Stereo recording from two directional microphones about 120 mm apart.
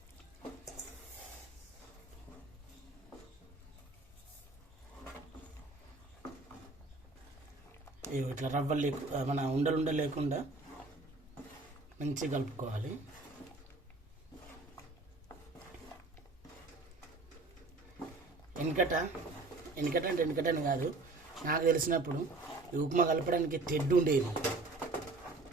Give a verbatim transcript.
ఇట్లా రవ్వలు లేకు మన ఉండలు ఉండ లేకుండా మంచిగా కలుపుకోవాలి. వెనకట వెనకట అంటే వెనకటని కాదు, నాకు తెలిసినప్పుడు ఈ ఉప్మా కలపడానికి తెడ్డు ఉండేది.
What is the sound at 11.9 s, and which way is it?
Speech, 90° right.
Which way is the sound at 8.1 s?
90° right.